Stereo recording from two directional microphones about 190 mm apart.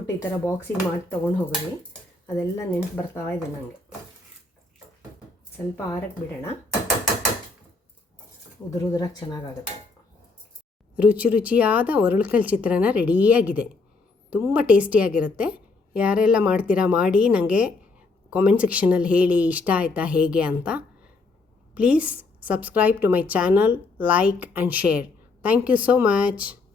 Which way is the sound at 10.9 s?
5° right (ahead or behind).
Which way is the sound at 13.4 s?
5° right (ahead or behind).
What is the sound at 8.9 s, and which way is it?
Speech, 20° left (ahead or behind).